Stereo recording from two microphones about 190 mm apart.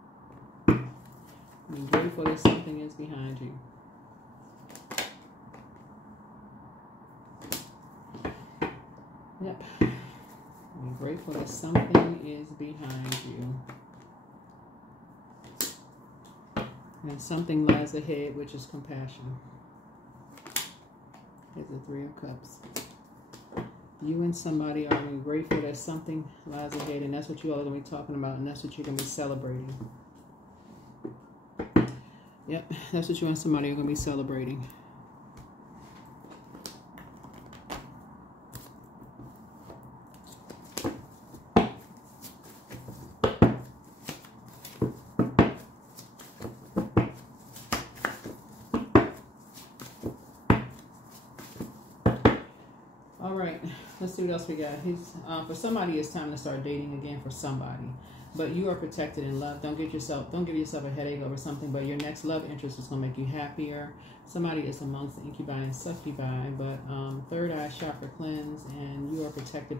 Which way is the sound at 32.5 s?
40° left (ahead or behind).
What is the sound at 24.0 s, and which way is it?
Speech, 35° left (ahead or behind).